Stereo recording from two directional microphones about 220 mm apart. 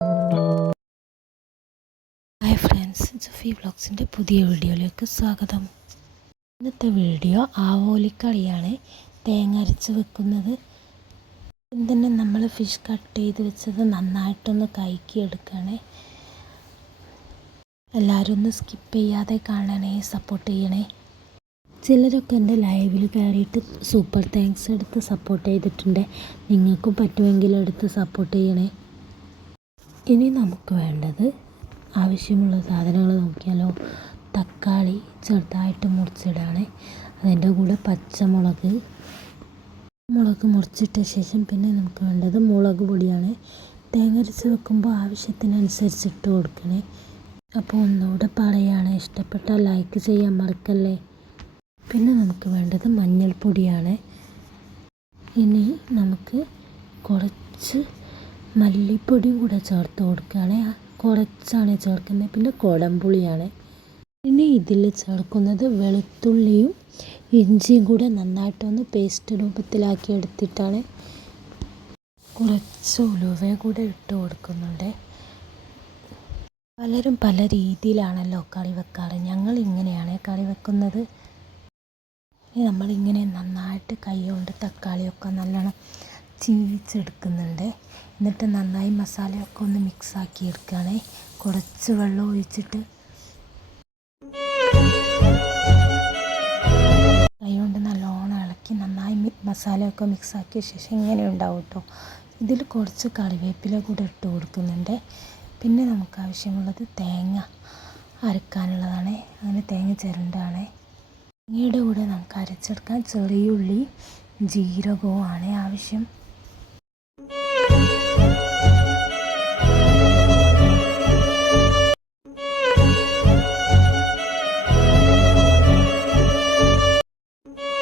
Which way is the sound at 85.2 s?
15° right (ahead or behind).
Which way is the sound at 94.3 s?
Centre (ahead or behind).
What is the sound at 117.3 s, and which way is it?
Music, centre (ahead or behind).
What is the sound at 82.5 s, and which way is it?
Speech, 20° right (ahead or behind).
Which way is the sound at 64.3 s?
25° right (ahead or behind).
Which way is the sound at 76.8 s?
30° right (ahead or behind).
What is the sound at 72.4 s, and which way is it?
Speech, 25° right (ahead or behind).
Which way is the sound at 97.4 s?
20° right (ahead or behind).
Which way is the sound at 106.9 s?
15° right (ahead or behind).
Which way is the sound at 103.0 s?
20° right (ahead or behind).